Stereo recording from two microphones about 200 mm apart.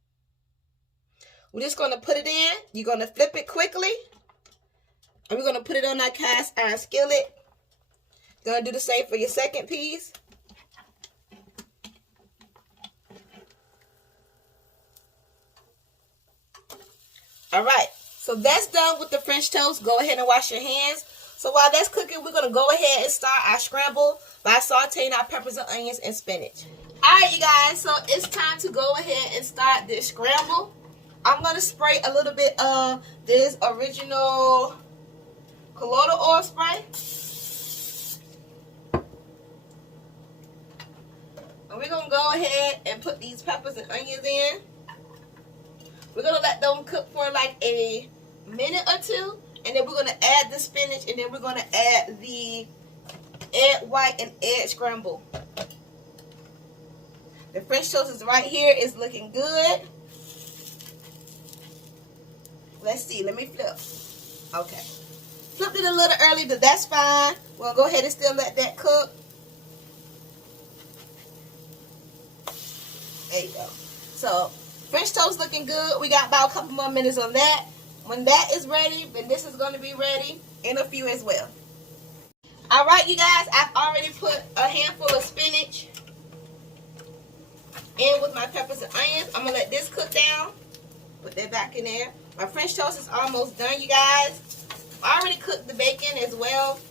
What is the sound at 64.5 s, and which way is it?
Speech, centre (ahead or behind).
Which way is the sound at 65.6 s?
15° right (ahead or behind).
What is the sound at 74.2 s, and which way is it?
A woman's voice, 15° right (ahead or behind).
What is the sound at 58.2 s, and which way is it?
A woman's voice, 20° right (ahead or behind).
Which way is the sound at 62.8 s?
15° right (ahead or behind).